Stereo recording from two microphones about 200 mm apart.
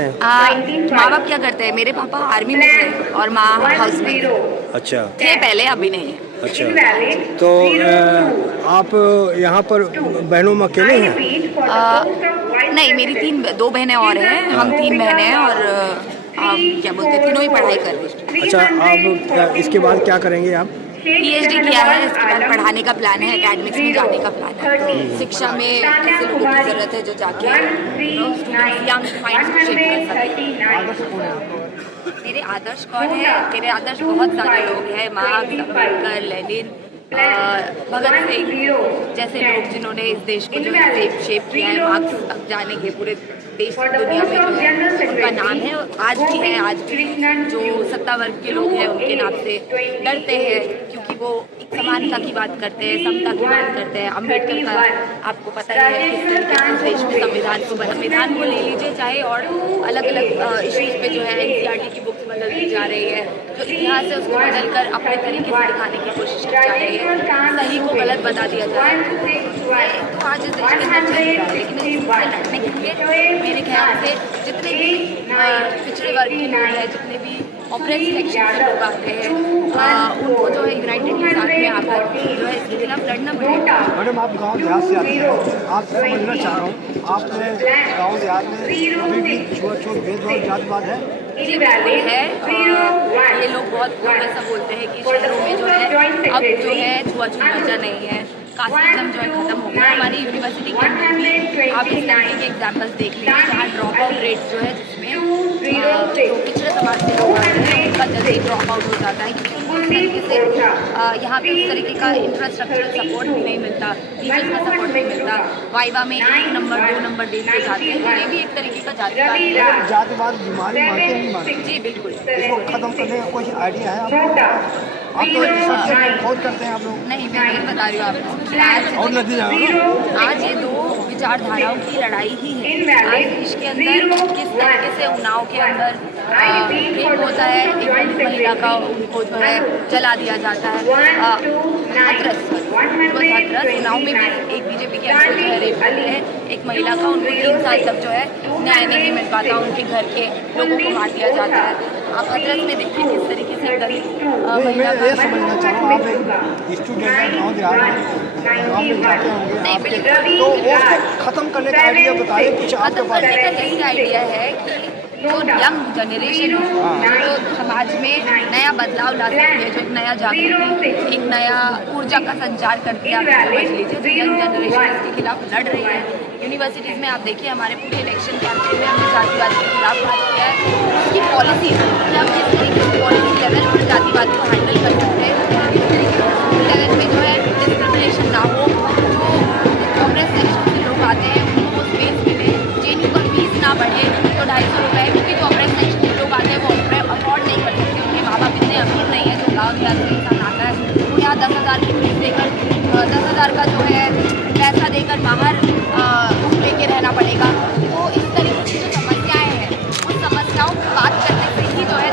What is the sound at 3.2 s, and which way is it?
A woman's voice, 10° right (ahead or behind).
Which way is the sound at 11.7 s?
5° left (ahead or behind).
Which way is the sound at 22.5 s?
15° right (ahead or behind).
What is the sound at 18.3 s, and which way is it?
Speech, 55° right (ahead or behind).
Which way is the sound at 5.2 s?
5° right (ahead or behind).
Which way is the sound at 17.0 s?
20° right (ahead or behind).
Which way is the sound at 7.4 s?
55° right (ahead or behind).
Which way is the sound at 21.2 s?
Centre (ahead or behind).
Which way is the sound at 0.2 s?
Centre (ahead or behind).